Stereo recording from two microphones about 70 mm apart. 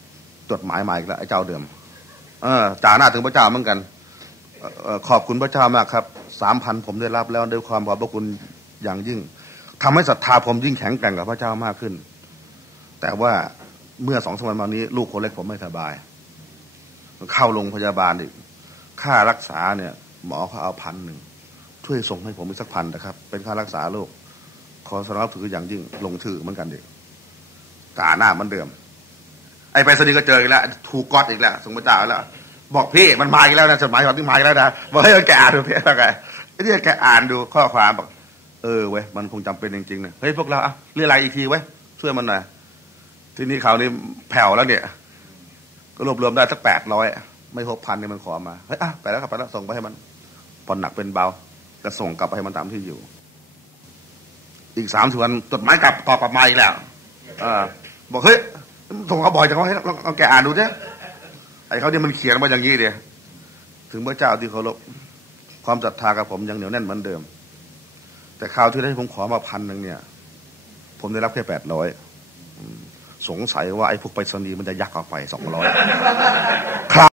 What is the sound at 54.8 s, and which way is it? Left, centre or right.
Speech, right.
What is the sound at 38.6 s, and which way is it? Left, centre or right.
A man's voice, right.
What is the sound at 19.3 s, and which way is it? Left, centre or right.
A man's voice, right.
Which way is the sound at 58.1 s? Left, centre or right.
Right.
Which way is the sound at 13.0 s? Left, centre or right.
Right.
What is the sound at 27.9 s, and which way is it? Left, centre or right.
Speech, right.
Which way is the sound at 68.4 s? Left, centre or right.
Right.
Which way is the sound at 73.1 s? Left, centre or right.
Right.